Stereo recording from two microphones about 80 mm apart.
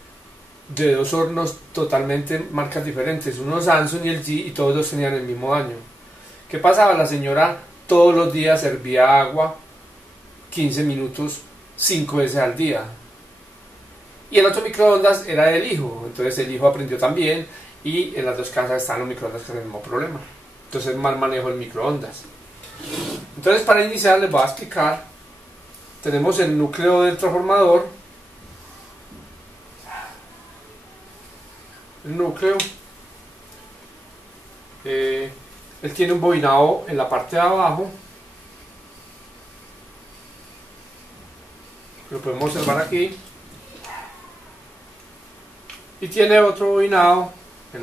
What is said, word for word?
de dos hornos totalmente marcas diferentes, uno Samsung y el G, y todos dos tenían el mismo daño. ¿Qué pasaba? La señora todos los días servía agua quince minutos, cinco veces al día. Y el otro microondas era del hijo, entonces el hijo aprendió también, y en las dos casas están los microondas con el mismo problema. Entonces mal manejo el microondas. Entonces, para iniciar les voy a explicar. Tenemos el núcleo del transformador, el núcleo, eh, él tiene un bobinado en la parte de abajo, lo podemos observar aquí, y tiene otro bobinado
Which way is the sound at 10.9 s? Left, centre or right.
Left.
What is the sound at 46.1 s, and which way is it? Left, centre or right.
Speech, centre.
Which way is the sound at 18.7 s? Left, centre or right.
Centre.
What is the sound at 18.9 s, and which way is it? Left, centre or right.
Speech, centre.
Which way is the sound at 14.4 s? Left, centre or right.
Left.